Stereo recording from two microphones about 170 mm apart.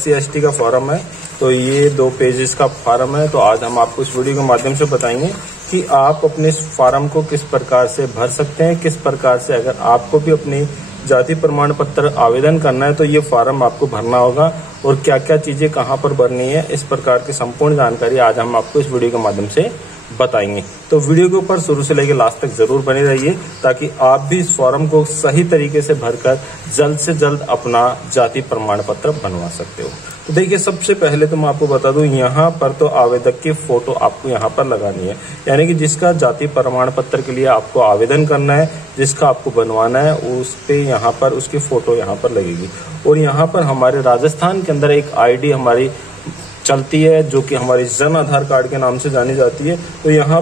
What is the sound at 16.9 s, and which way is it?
A man's voice, 15° left (ahead or behind).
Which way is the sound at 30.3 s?
25° left (ahead or behind).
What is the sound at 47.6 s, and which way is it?
A man's voice, 25° left (ahead or behind).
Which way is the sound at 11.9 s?
5° left (ahead or behind).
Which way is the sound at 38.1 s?
20° left (ahead or behind).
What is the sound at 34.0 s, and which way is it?
A man's voice, 15° left (ahead or behind).